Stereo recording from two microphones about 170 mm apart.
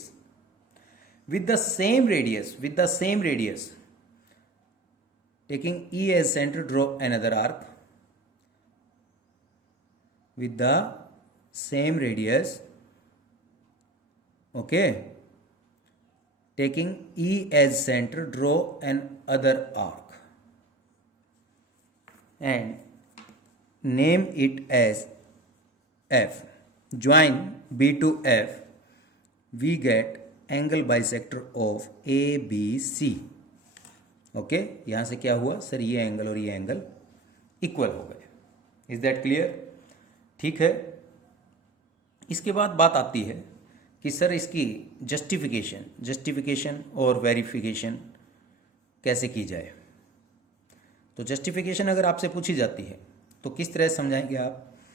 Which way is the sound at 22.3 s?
55° left (ahead or behind).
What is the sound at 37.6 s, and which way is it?
A man's voice, 60° left (ahead or behind).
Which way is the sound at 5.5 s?
70° left (ahead or behind).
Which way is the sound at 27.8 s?
70° left (ahead or behind).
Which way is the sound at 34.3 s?
70° left (ahead or behind).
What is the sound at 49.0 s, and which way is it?
Speech, 60° left (ahead or behind).